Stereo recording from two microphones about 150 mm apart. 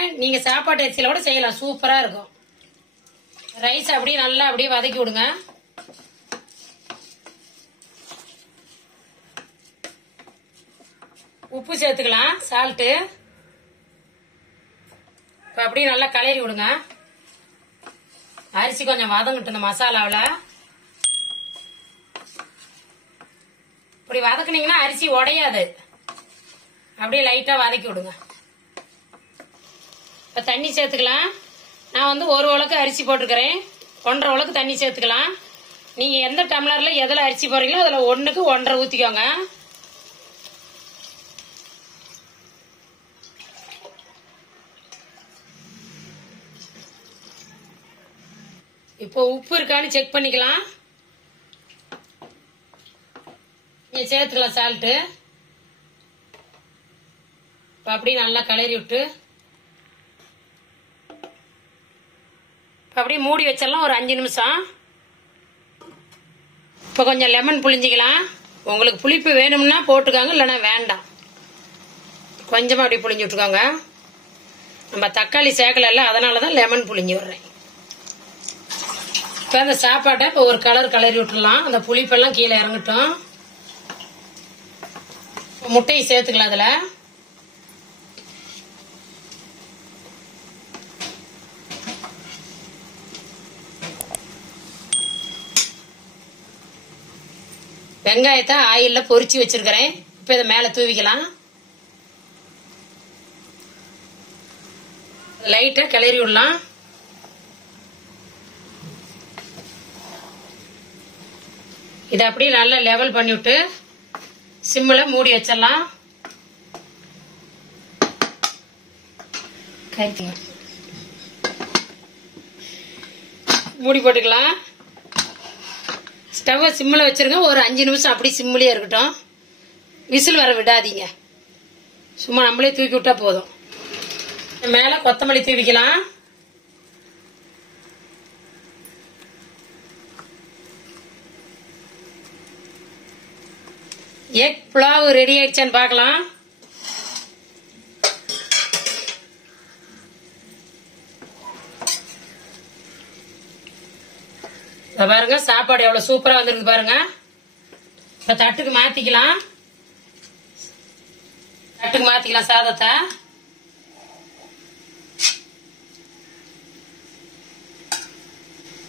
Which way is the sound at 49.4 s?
70° right (ahead or behind).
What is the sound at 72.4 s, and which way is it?
A woman's voice, 65° right (ahead or behind).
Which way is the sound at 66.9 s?
60° right (ahead or behind).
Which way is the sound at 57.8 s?
90° right.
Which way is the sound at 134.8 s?
90° right.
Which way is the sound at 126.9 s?
90° right.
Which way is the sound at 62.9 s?
45° right (ahead or behind).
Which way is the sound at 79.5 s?
90° right.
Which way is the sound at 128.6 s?
75° right (ahead or behind).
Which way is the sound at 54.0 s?
90° right.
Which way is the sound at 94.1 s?
Centre (ahead or behind).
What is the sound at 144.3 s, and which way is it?
A woman's voice, 90° right.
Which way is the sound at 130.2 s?
70° right (ahead or behind).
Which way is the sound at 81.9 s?
90° right.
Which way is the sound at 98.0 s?
90° right.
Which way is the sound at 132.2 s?
70° right (ahead or behind).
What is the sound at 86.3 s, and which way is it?
Speech, 90° right.